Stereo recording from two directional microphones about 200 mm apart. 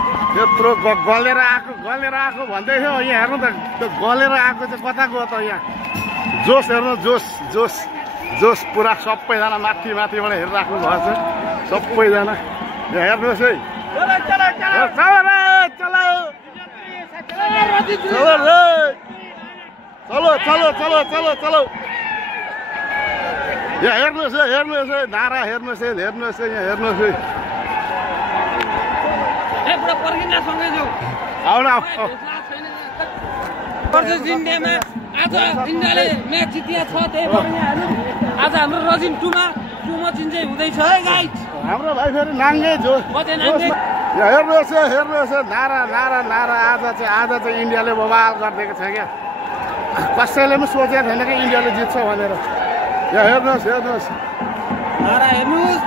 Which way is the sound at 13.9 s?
25° right (ahead or behind).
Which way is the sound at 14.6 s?
10° right (ahead or behind).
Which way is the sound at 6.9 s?
20° right (ahead or behind).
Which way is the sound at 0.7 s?
10° right (ahead or behind).